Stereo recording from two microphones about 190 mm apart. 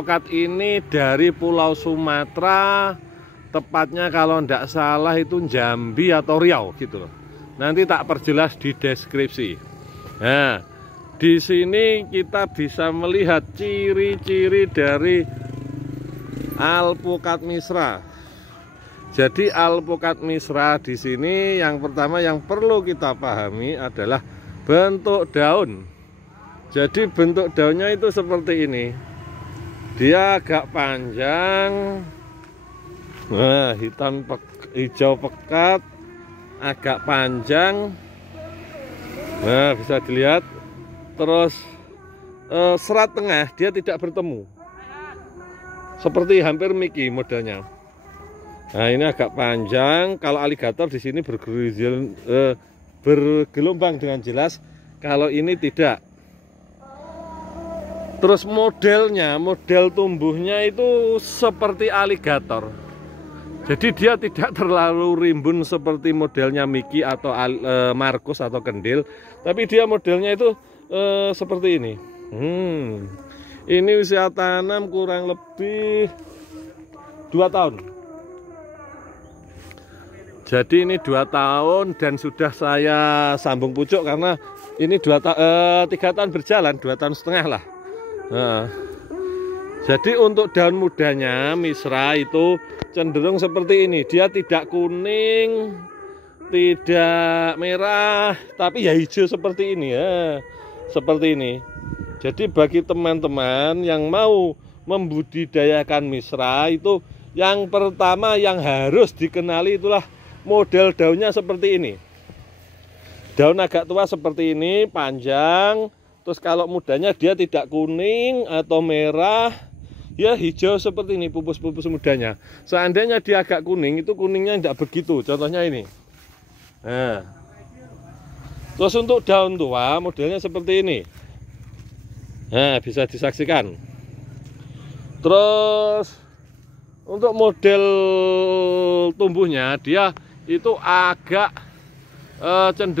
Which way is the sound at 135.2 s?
5° left (ahead or behind).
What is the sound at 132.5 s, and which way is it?
Speech, centre (ahead or behind).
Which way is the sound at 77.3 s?
20° left (ahead or behind).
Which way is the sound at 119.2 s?
5° left (ahead or behind).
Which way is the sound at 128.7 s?
Centre (ahead or behind).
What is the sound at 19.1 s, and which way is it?
Speech, 15° left (ahead or behind).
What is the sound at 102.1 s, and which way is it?
Speech, 5° left (ahead or behind).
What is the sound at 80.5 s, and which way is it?
Speech, 10° left (ahead or behind).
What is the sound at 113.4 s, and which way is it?
Mantra, 10° left (ahead or behind).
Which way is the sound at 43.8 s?
Centre (ahead or behind).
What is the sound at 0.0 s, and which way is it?
Speech, 10° left (ahead or behind).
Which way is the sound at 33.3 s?
15° left (ahead or behind).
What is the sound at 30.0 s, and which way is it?
Speech, 15° left (ahead or behind).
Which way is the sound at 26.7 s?
20° left (ahead or behind).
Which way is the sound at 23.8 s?
15° left (ahead or behind).